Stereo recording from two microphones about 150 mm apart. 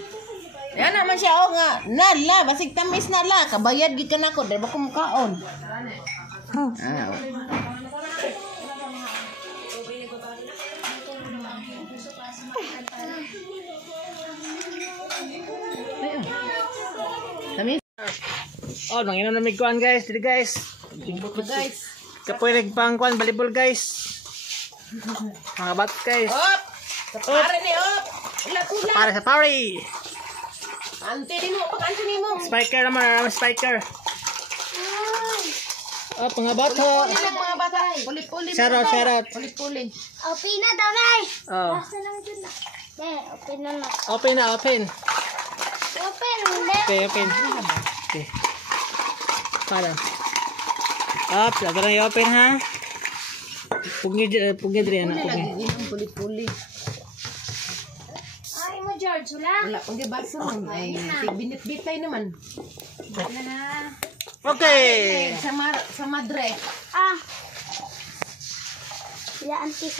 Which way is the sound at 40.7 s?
10° left (ahead or behind).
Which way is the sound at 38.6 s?
70° left (ahead or behind).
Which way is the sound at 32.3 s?
15° left (ahead or behind).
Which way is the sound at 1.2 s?
30° left (ahead or behind).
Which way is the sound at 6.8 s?
80° left.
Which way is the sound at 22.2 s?
25° left (ahead or behind).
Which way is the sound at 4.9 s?
20° left (ahead or behind).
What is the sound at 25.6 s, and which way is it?
Speech, 20° left (ahead or behind).